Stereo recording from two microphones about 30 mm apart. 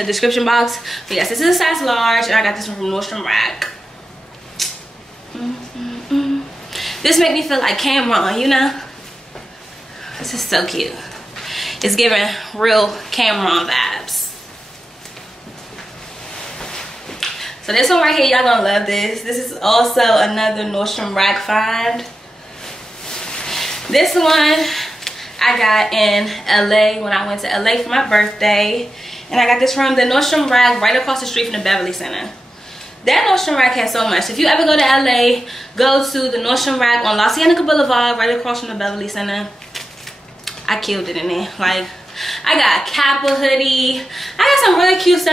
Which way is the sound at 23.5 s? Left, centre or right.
Centre.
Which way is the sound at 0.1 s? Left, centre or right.
Centre.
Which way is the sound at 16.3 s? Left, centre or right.
Centre.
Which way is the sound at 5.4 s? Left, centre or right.
Centre.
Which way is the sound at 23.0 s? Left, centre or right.
Left.